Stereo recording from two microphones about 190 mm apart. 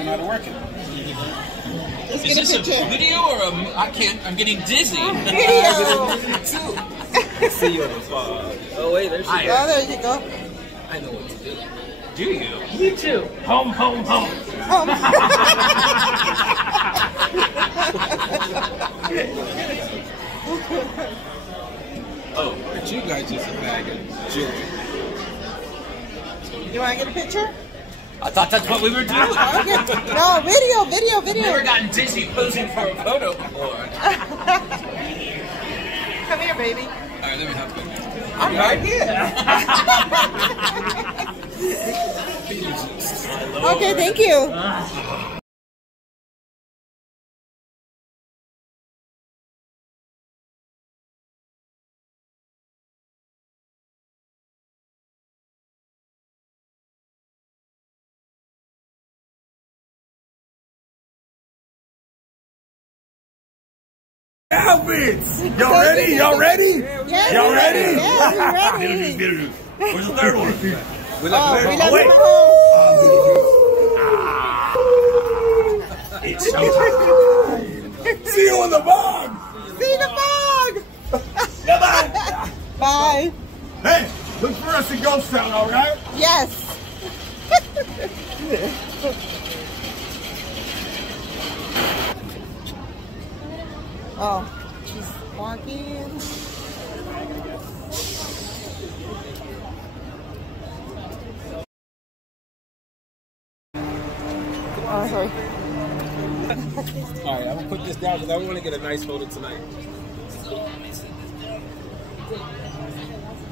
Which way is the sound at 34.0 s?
5° left (ahead or behind).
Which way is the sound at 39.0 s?
Centre (ahead or behind).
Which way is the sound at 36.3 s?
5° left (ahead or behind).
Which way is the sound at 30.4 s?
15° right (ahead or behind).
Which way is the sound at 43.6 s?
5° left (ahead or behind).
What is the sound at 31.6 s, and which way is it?
Speech, 10° right (ahead or behind).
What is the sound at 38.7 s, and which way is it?
Speech, 20° right (ahead or behind).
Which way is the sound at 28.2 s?
15° right (ahead or behind).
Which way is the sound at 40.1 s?
5° left (ahead or behind).